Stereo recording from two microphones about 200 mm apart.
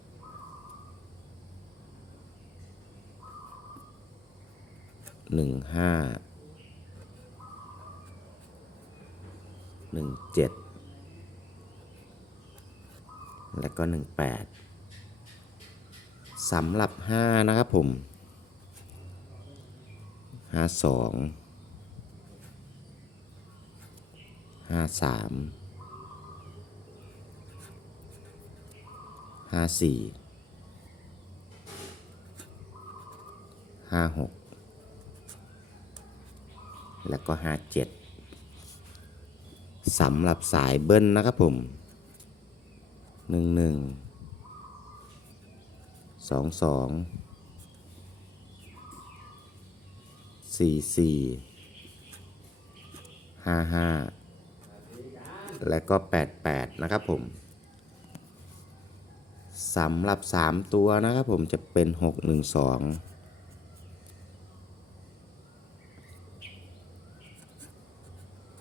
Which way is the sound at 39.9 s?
35° left (ahead or behind).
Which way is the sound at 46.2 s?
20° left (ahead or behind).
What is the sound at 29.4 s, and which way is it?
Speech, 25° left (ahead or behind).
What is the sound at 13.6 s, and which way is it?
Speech, 10° left (ahead or behind).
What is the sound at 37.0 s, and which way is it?
Speech, 15° left (ahead or behind).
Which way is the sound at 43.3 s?
25° left (ahead or behind).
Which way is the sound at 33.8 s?
20° left (ahead or behind).